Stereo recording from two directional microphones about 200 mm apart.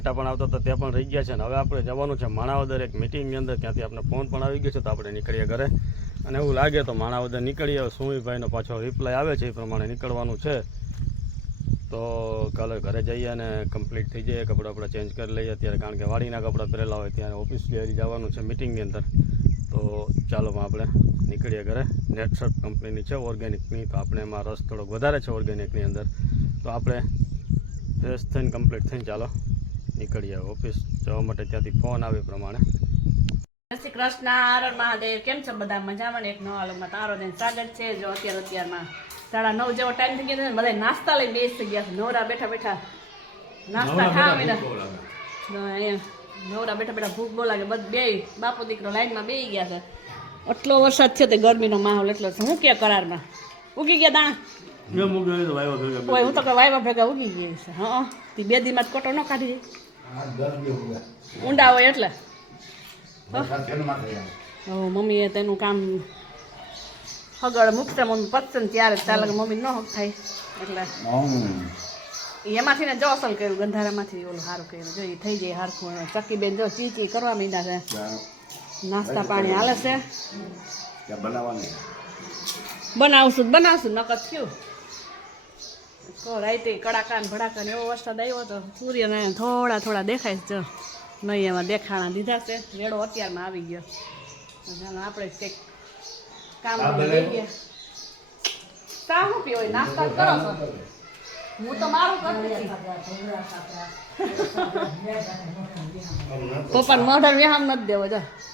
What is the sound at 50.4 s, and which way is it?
Speech, 45° right (ahead or behind).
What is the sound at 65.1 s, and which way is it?
Speech, 20° right (ahead or behind).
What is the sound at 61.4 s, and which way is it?
A man's voice, 20° right (ahead or behind).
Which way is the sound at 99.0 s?
15° right (ahead or behind).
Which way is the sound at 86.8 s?
10° right (ahead or behind).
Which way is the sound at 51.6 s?
25° right (ahead or behind).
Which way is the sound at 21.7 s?
5° right (ahead or behind).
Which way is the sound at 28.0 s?
5° right (ahead or behind).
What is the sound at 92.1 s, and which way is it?
A woman's voice, 40° right (ahead or behind).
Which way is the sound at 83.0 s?
30° right (ahead or behind).